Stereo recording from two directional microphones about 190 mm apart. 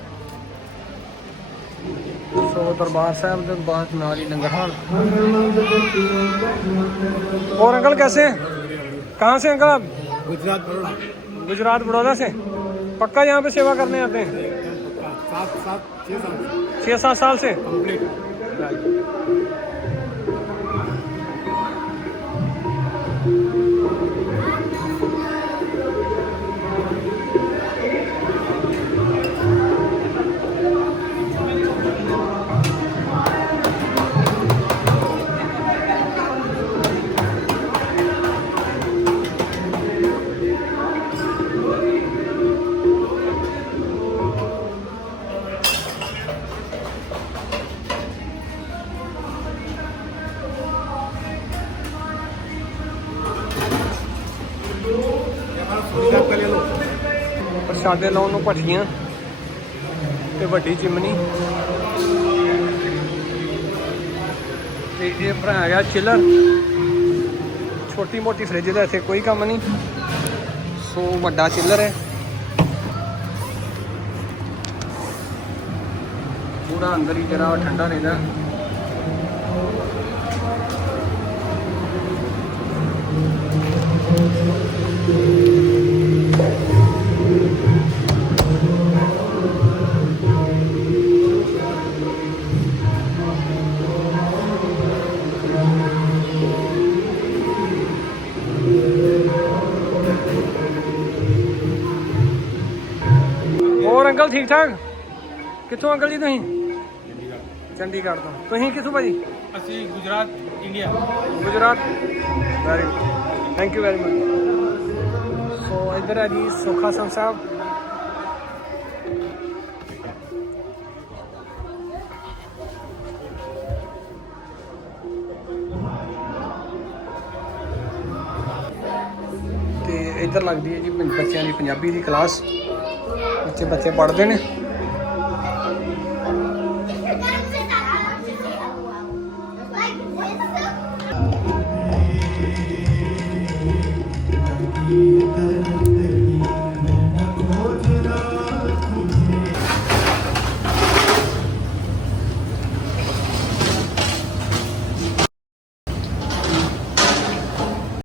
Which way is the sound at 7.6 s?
15° right (ahead or behind).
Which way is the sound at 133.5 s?
15° right (ahead or behind).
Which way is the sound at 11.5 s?
10° right (ahead or behind).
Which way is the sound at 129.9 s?
15° right (ahead or behind).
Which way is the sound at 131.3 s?
10° right (ahead or behind).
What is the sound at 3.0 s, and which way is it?
Speech, 10° right (ahead or behind).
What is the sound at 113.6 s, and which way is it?
Speech, 10° right (ahead or behind).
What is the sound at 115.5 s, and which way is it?
Speech, 10° right (ahead or behind).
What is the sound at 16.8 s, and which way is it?
Speech, 10° right (ahead or behind).